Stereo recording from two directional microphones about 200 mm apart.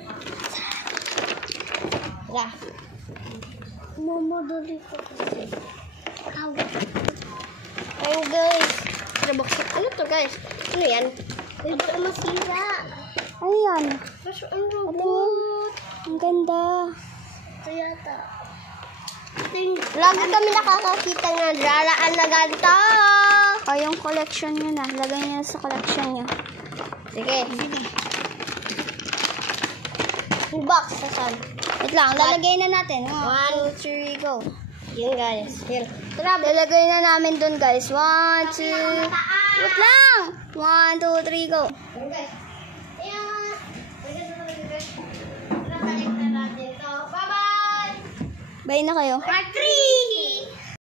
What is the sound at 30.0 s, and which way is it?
A child's voice, 15° right (ahead or behind).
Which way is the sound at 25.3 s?
10° right (ahead or behind).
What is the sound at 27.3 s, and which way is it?
A child's voice, 25° left (ahead or behind).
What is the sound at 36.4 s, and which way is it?
Child singing, 20° right (ahead or behind).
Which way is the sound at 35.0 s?
15° right (ahead or behind).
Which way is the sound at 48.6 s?
25° right (ahead or behind).